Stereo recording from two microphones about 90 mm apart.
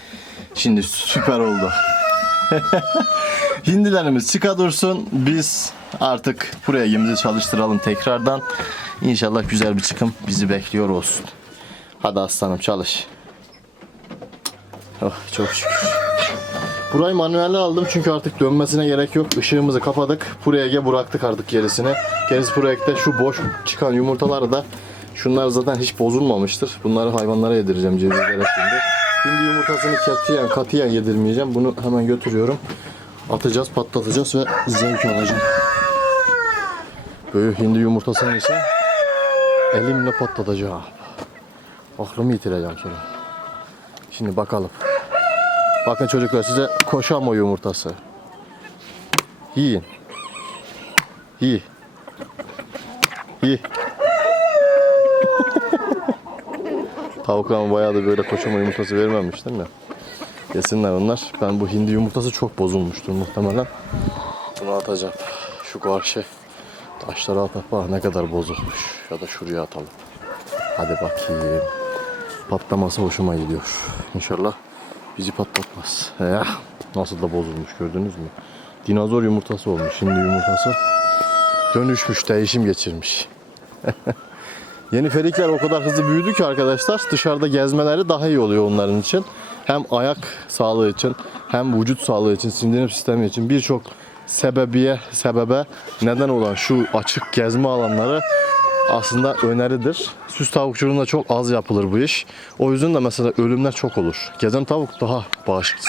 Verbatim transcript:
Şimdi süper oldu. Hindilerimiz çıka dursun. Biz artık buraya yemimizi çalıştıralım tekrardan. İnşallah güzel bir çıkım bizi bekliyor olsun. Hadi aslanım çalış. Oh, çok şükür. Burayı manuelde aldım çünkü artık dönmesine gerek yok. Işığımızı kapadık. Projek'e bıraktık artık gerisini. Gerisi Projek'te şu boş çıkan yumurtaları da, şunlar zaten hiç bozulmamıştır. Bunları hayvanlara yedireceğim cevizlere şimdi. Hindi yumurtasını katiyen, katiyen yedirmeyeceğim. Bunu hemen götürüyorum. Atacağız, patlatacağız ve zevk alacağım. Böyle hindi yumurtasını ise elimle patlatacağım. Aklımı yitireceğim sonra. Şimdi bakalım. Bakın çocuklar, size koşamo yumurtası. Yiyin. Yi. Yi. Tavuklarıma bayağı da böyle koşamo yumurtası vermemiştim ya. Yesinler onlar. Ben bu hindi yumurtası çok bozulmuştur muhtemelen. Bunu atacağım. Şu karşı taşlara atıp bak ne kadar bozulmuş. Ya da şuraya atalım. Hadi bakayım. Patlaması hoşuma gidiyor. İnşallah bizi patlatmaz. Eh, nasıl da bozulmuş gördünüz mü? Dinozor yumurtası olmuş. Şimdi yumurtası dönüşmüş, değişim geçirmiş. Yeni ferikler o kadar hızlı büyüdü ki arkadaşlar, dışarıda gezmeleri daha iyi oluyor onların için. Hem ayak sağlığı için, hem vücut sağlığı için, sindirim sistemi için birçok sebebiye, sebebe neden olan şu açık gezme alanları aslında öneridir. Süs tavukçuluğunda çok az yapılır bu iş. O yüzden de mesela ölümler çok olur. Gezen tavuk daha bağışıklı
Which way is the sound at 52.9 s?
5° right (ahead or behind).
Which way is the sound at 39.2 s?
80° left.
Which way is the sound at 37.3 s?
20° right (ahead or behind).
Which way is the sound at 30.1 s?
25° right (ahead or behind).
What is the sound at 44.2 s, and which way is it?
Speech, 20° right (ahead or behind).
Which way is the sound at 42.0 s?
25° right (ahead or behind).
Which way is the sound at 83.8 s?
15° right (ahead or behind).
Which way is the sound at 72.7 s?
20° right (ahead or behind).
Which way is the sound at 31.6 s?
30° right (ahead or behind).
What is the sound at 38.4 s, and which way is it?
Speech, 65° left (ahead or behind).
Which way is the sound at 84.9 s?
25° right (ahead or behind).